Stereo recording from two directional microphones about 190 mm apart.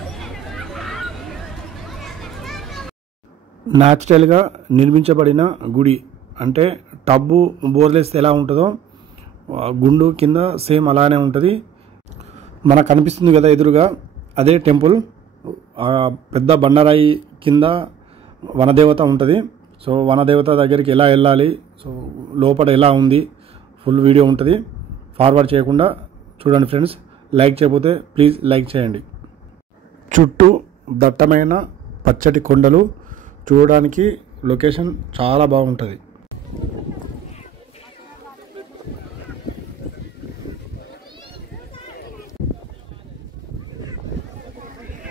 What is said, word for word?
న్యాచురల్గా నిర్మించబడిన గుడి అంటే టబ్బు బోర్లేస్తే ఎలా ఉంటుందో గుండు కింద సేమ్ అలానే ఉంటుంది. మనకు కనిపిస్తుంది కదా ఎదురుగా అదే టెంపుల్. పెద్ద బండరాయి కింద వనదేవత ఉంటుంది. సో వనదేవత దగ్గరికి ఎలా వెళ్ళాలి, సో లోపల ఎలా ఉంది ఫుల్ వీడియో ఉంటుంది. ఫార్వర్డ్ చేయకుండా చూడండి ఫ్రెండ్స్. లైక్ చేయకపోతే ప్లీజ్ లైక్ చేయండి. చుట్టూ దట్టమైన పచ్చటి కొండలు, చూడడానికి లొకేషన్ చాలా బాగుంటుంది.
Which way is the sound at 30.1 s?
45° right (ahead or behind).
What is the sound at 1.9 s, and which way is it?
Children playing, centre (ahead or behind).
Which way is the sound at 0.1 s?
Centre (ahead or behind).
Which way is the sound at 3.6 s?
25° right (ahead or behind).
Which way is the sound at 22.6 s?
30° right (ahead or behind).